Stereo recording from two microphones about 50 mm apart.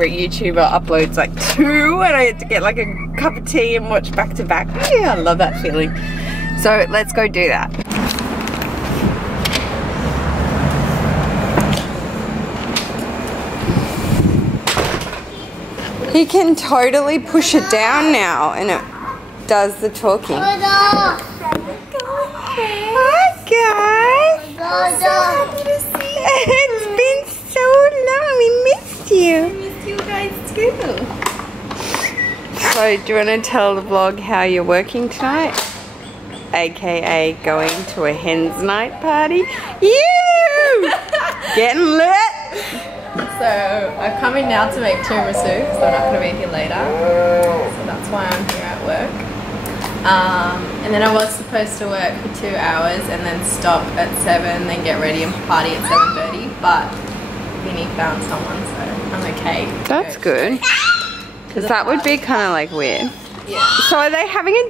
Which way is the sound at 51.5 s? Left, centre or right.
Centre.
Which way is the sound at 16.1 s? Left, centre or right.
Centre.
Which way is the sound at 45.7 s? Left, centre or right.
Centre.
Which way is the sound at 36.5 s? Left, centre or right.
Centre.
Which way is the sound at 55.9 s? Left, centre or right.
Centre.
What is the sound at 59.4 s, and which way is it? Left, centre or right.
Speech, centre.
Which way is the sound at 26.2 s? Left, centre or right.
Centre.